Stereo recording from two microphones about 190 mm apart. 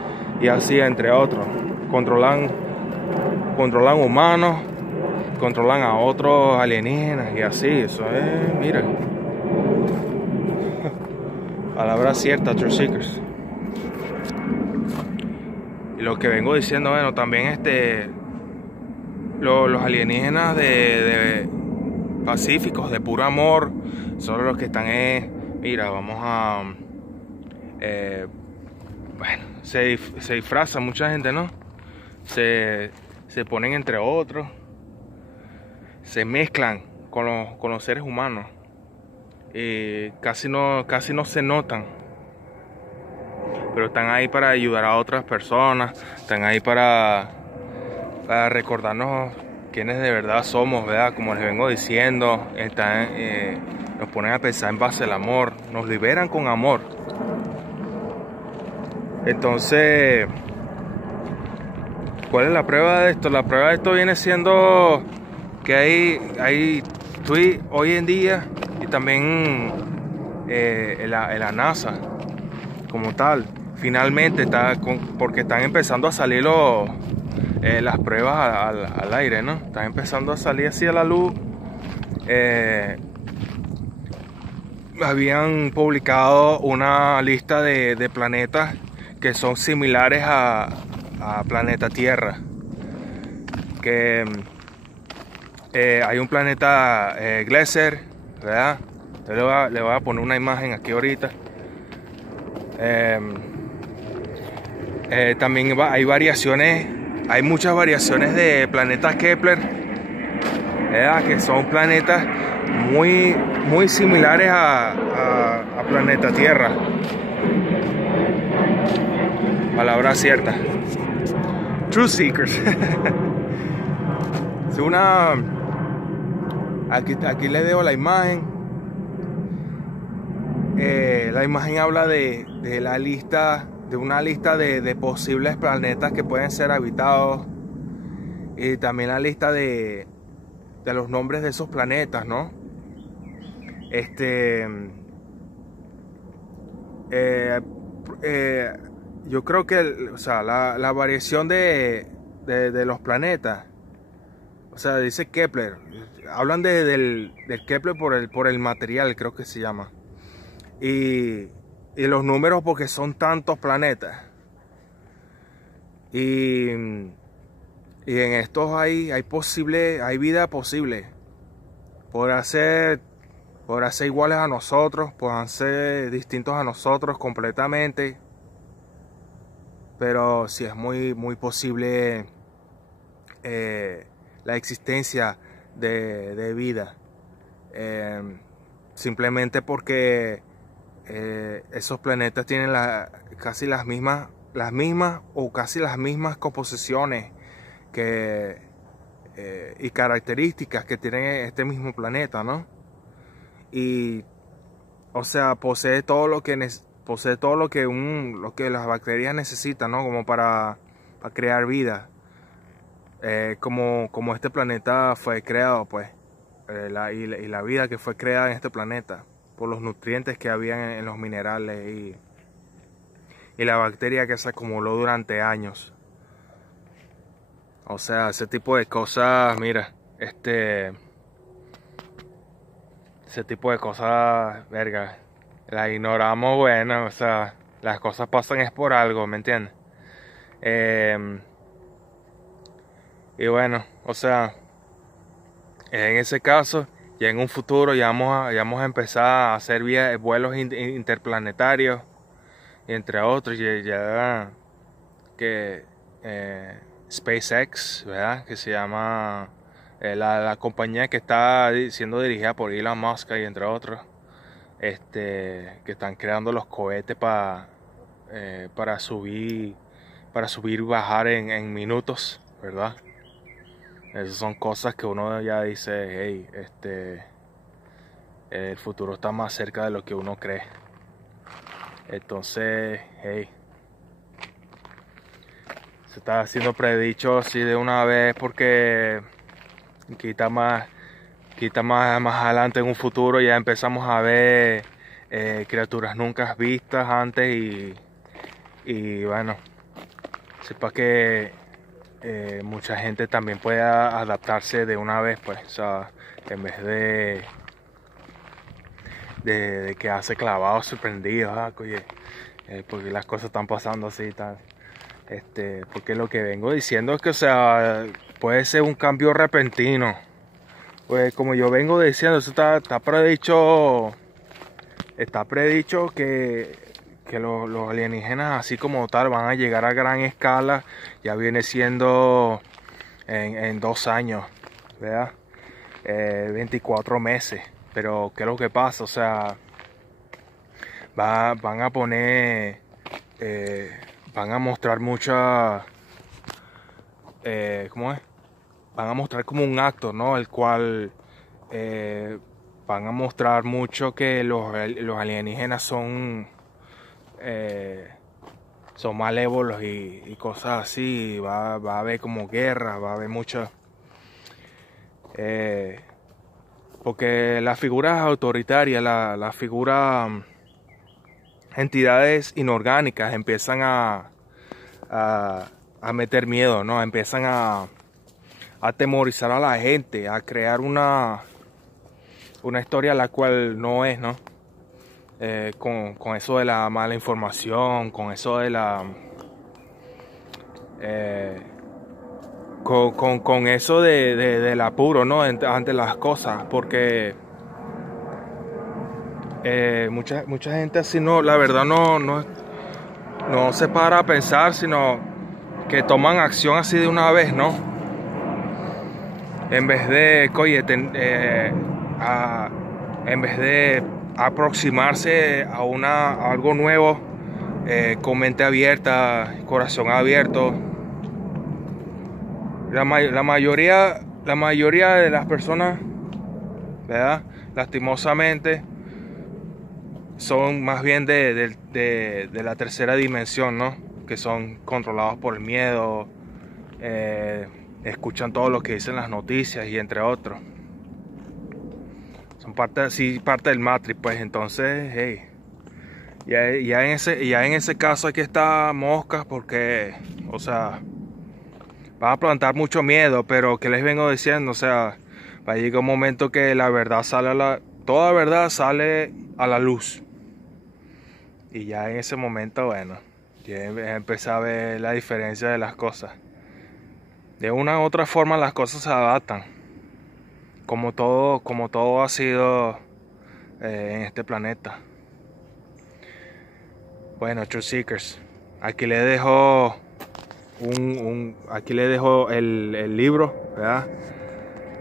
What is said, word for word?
y así entre otros. Controlan, controlan humanos, controlan a otros alienígenas y así. Eso es, miren. Palabra cierta, Truth Seekers. Y lo que vengo diciendo, bueno, también este lo, los alienígenas de, de pacíficos, de puro amor, son los que están en, mira, vamos a eh, bueno, se, se disfraza mucha gente, ¿no? Se, se ponen entre otros, se mezclan con los, con los seres humanos y casi no, casi no se notan. Pero están ahí para ayudar a otras personas, están ahí para, para recordarnos quiénes de verdad somos, ¿verdad? Como les vengo diciendo, están, eh, nos ponen a pensar en base al amor, nos liberan con amor. Entonces, ¿cuál es la prueba de esto? La prueba de esto viene siendo que hay, hay tweets hoy en día y también eh, en, la, en la NASA como tal. Finalmente, está con, porque están empezando a salir los, eh, las pruebas al, al aire, ¿no? Están empezando a salir así a la luz. Eh, habían publicado una lista de, de planetas que son similares a, a planeta Tierra. Que eh, hay un planeta eh, Geyser, ¿verdad? Yo le voy, a, le voy a poner una imagen aquí ahorita. Eh, Eh, también hay variaciones, hay muchas variaciones de planetas Kepler, ¿verdad? Que son planetas muy, muy similares a, a, a planeta Tierra. Palabra cierta. Truth Seekers. Es una. Aquí, aquí les dejo la imagen. Eh, la imagen habla de, de la lista. de una lista de, de posibles planetas que pueden ser habitados y también la lista de, de los nombres de esos planetas, ¿no? Este eh, eh, yo creo que o sea, la, la variación de, de, de los planetas, o sea, dice Kepler, hablan de, del, del Kepler por el, por el material, creo que se llama, y Y los números porque son tantos planetas. Y, y en estos hay, hay posible, hay vida posible. Podrá ser, podrá ser iguales a nosotros, podrán ser distintos a nosotros completamente. Pero sí es muy, muy posible eh, la existencia de, de vida. Eh, simplemente porque Eh, esos planetas tienen la, casi las mismas, las mismas o casi las mismas composiciones que, eh, y características que tiene este mismo planeta, ¿no? Y, o sea, posee todo lo que posee todo lo que un, lo que las bacterias necesitan, ¿no? Como para, para crear vida, eh, como, como este planeta fue creado, pues, eh, la, y, y la vida que fue creada en este planeta, por los nutrientes que había en los minerales y, y la bacteria que se acumuló durante años. O sea, ese tipo de cosas, mira, este, ese tipo de cosas, verga, las ignoramos, bueno, o sea, las cosas pasan es por algo, ¿me entiendes? Eh, y bueno, o sea, en ese caso, ya en un futuro ya vamos a, ya vamos a empezar a hacer vía, vuelos in, interplanetarios, y entre otros, ya, ya que eh, SpaceX, ¿verdad? Que se llama eh, la, la compañía que está siendo dirigida por Elon Musk y entre otros, este, que están creando los cohetes para eh, para subir para subir y bajar en, en minutos, ¿verdad? Esas son cosas que uno ya dice, hey, este, el futuro está más cerca de lo que uno cree. Entonces, hey, se está haciendo predicho así de una vez porque quita más, quita más, más adelante en un futuro ya empezamos a ver eh, criaturas nunca vistas antes y, y bueno, sepa que eh, mucha gente también pueda adaptarse de una vez, pues, o sea, en vez de de, de quedarse clavados, sorprendidos, ah, oye, eh, porque las cosas están pasando así y tal. Este, porque lo que vengo diciendo es que, o sea, puede ser un cambio repentino. Pues como yo vengo diciendo, eso está, está predicho, está predicho que, que los, los alienígenas así como tal van a llegar a gran escala. Ya viene siendo en, en dos años, ¿verdad? Eh, veinticuatro meses. Pero ¿qué es lo que pasa? O sea, va, van a poner, eh, van a mostrar mucha, eh, ¿cómo es? Van a mostrar como un acto, ¿no? El cual eh, van a mostrar mucho que los, los alienígenas son, eh, son malévolos y, y cosas así. Va, va a haber como guerra, va a haber mucha... Eh, porque las figuras autoritarias, las la figuras, entidades inorgánicas empiezan a, a, a meter miedo, ¿no? Empiezan a, a atemorizar a la gente, a crear una, una historia la cual no es, ¿no? Eh, con, con eso de la mala información, con eso de la... Eh, Con, con, con eso de, de, del apuro, ¿no? Ante las cosas, porque eh, mucha, mucha gente así no, la verdad no, no, no se para a pensar, sino que toman acción así de una vez, ¿no? En vez de, oye, ten, eh, a, en vez de aproximarse a, una, a algo nuevo, eh, con mente abierta, corazón abierto. La, la mayoría la mayoría de las personas, ¿verdad? Lastimosamente son más bien de, de, de, de la tercera dimensión, ¿no? Que son controlados por el miedo, eh, escuchan todo lo que dicen las noticias y entre otros. Son parte, sí, parte del Matrix, pues. Entonces, hey, ya, ya, en ese, ya en ese caso hay que estar moscas porque, o sea, va a plantar mucho miedo, pero ¿qué les vengo diciendo? O sea, va a llegar un momento que la verdad sale a la... Toda verdad sale a la luz. Y ya en ese momento, bueno, ya empecé a ver la diferencia de las cosas. De una u otra forma las cosas se adaptan. Como todo, como todo ha sido eh, en este planeta. Bueno, Truth Seekers, aquí les dejo... Un, un, aquí le dejo el, el libro, ¿verdad?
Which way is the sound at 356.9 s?
5° left (ahead or behind).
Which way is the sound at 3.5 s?
15° left (ahead or behind).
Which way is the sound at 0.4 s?
10° left (ahead or behind).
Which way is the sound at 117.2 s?
40° left (ahead or behind).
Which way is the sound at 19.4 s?
10° left (ahead or behind).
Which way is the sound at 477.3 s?
Centre (ahead or behind).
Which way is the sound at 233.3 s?
5° left (ahead or behind).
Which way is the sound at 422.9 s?
5° left (ahead or behind).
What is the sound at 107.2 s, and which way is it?
Speech, centre (ahead or behind).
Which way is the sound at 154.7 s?
15° left (ahead or behind).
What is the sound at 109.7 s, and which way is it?
Vehicle, 50° left (ahead or behind).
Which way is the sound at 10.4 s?
30° right (ahead or behind).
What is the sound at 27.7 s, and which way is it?
Speech, 10° left (ahead or behind).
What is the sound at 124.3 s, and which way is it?
Vehicle, 15° left (ahead or behind).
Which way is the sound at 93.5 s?
10° left (ahead or behind).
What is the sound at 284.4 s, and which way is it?
Walk, centre (ahead or behind).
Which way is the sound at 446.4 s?
15° left (ahead or behind).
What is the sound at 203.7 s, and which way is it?
Speech, 15° left (ahead or behind).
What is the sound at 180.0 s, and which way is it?
Speech, 15° left (ahead or behind).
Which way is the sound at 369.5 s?
10° left (ahead or behind).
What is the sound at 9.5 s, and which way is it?
Vehicle, 35° right (ahead or behind).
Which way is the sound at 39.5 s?
Centre (ahead or behind).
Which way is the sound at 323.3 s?
5° left (ahead or behind).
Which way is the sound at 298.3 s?
Centre (ahead or behind).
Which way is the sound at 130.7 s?
15° left (ahead or behind).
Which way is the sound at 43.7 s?
10° left (ahead or behind).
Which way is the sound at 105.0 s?
Centre (ahead or behind).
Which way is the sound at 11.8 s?
Centre (ahead or behind).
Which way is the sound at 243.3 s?
5° left (ahead or behind).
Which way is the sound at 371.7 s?
5° left (ahead or behind).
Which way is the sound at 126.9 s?
20° left (ahead or behind).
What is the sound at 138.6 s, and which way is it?
Speech, 15° left (ahead or behind).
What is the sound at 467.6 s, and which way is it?
Speech, 5° left (ahead or behind).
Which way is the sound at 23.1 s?
10° left (ahead or behind).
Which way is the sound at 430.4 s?
Centre (ahead or behind).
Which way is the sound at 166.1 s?
15° left (ahead or behind).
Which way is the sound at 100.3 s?
5° right (ahead or behind).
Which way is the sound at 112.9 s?
10° left (ahead or behind).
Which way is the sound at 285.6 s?
5° left (ahead or behind).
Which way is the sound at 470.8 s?
5° left (ahead or behind).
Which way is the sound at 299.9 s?
5° right (ahead or behind).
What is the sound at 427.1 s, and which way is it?
Speech, centre (ahead or behind).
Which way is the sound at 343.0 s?
10° right (ahead or behind).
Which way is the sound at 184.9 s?
15° left (ahead or behind).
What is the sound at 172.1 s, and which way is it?
Speech, 15° left (ahead or behind).